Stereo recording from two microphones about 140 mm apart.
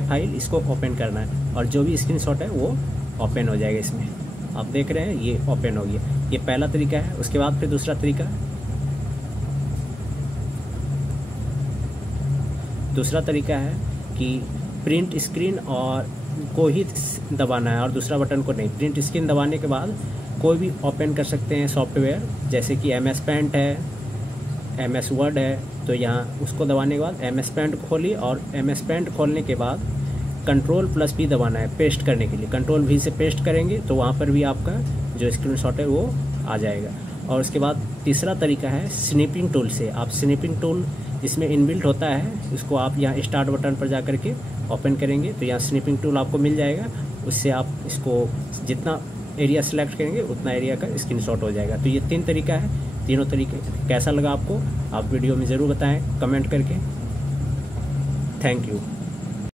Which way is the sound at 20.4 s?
10° right (ahead or behind).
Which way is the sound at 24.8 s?
5° right (ahead or behind).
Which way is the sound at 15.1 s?
5° right (ahead or behind).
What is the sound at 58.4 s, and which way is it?
Speech, 10° right (ahead or behind).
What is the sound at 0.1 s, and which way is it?
Speech, 10° right (ahead or behind).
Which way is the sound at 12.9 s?
10° right (ahead or behind).